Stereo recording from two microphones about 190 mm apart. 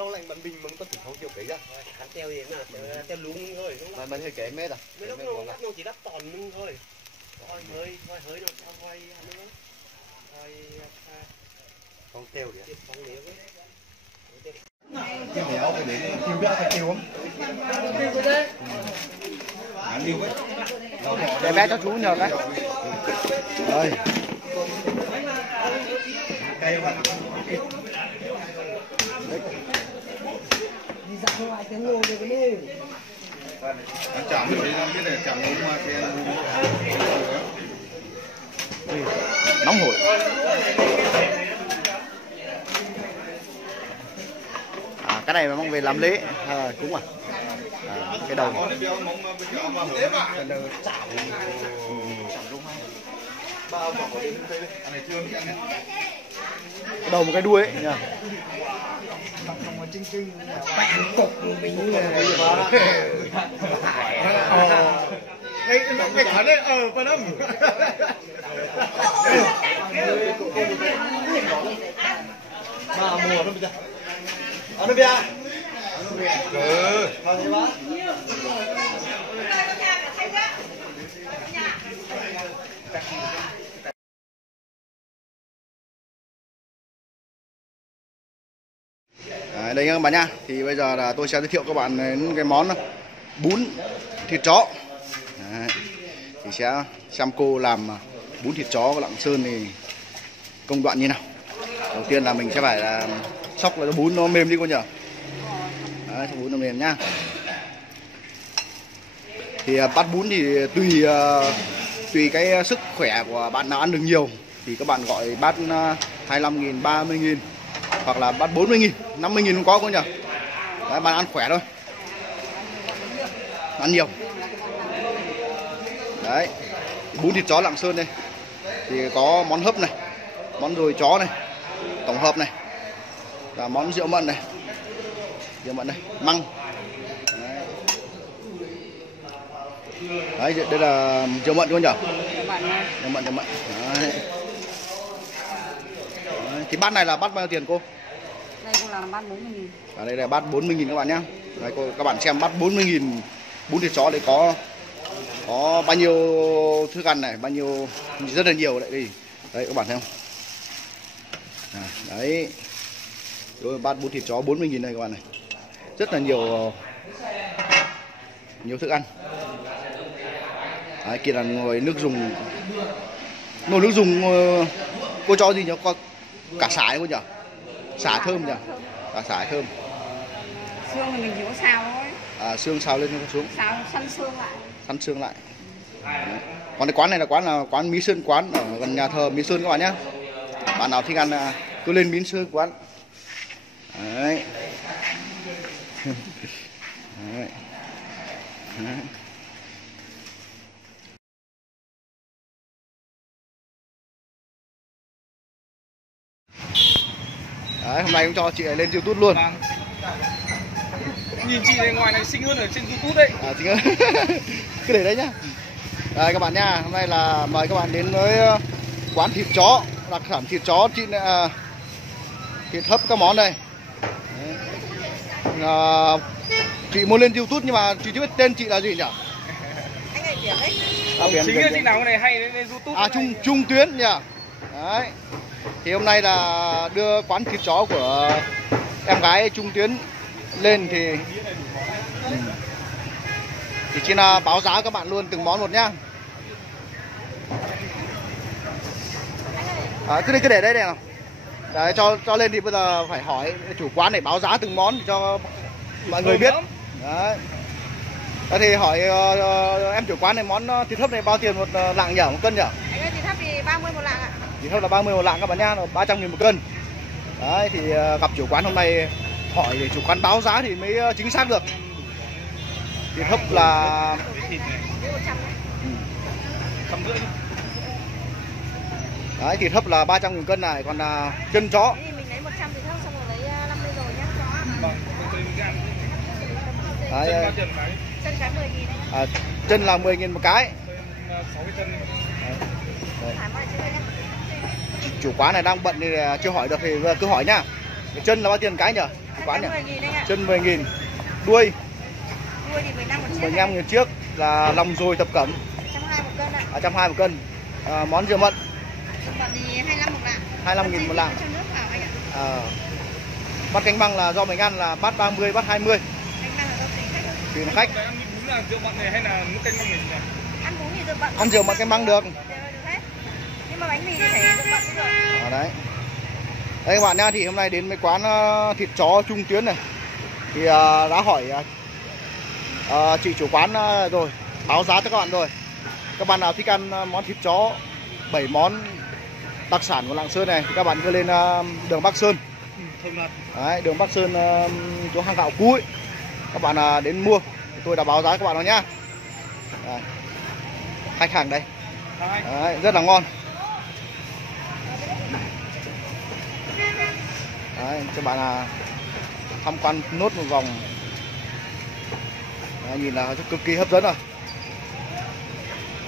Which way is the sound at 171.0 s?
5° left (ahead or behind).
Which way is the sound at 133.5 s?
5° left (ahead or behind).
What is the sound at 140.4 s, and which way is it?
A man's voice, 5° left (ahead or behind).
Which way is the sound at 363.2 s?
15° left (ahead or behind).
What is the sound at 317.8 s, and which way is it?
Speech, 15° left (ahead or behind).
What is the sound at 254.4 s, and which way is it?
Speech, 10° left (ahead or behind).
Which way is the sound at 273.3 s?
15° left (ahead or behind).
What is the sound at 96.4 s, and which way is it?
Speech, 5° left (ahead or behind).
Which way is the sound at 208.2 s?
5° left (ahead or behind).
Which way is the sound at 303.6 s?
15° left (ahead or behind).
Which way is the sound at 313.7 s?
15° left (ahead or behind).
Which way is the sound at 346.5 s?
15° left (ahead or behind).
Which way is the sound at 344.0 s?
30° left (ahead or behind).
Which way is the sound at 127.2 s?
5° left (ahead or behind).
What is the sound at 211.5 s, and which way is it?
Speech, 65° left (ahead or behind).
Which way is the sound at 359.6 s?
15° left (ahead or behind).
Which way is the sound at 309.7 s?
45° right (ahead or behind).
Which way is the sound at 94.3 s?
5° left (ahead or behind).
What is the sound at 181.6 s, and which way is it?
Speech, 45° left (ahead or behind).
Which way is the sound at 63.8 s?
60° left (ahead or behind).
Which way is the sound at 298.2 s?
15° left (ahead or behind).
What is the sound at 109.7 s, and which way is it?
Speech, 5° left (ahead or behind).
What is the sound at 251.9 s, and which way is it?
Speech, 10° right (ahead or behind).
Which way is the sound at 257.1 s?
15° left (ahead or behind).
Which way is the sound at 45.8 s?
Centre (ahead or behind).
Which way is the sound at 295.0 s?
15° left (ahead or behind).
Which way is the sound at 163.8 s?
5° left (ahead or behind).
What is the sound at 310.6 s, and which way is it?
Speech, 15° left (ahead or behind).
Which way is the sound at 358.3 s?
15° left (ahead or behind).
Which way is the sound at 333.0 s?
15° left (ahead or behind).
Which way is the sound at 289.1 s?
15° left (ahead or behind).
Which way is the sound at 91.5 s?
Centre (ahead or behind).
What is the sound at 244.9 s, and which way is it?
Speech, 15° right (ahead or behind).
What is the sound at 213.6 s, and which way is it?
Speech, 5° left (ahead or behind).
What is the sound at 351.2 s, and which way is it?
Speech, 15° left (ahead or behind).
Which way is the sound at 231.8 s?
55° left (ahead or behind).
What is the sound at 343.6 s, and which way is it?
Speech, 15° left (ahead or behind).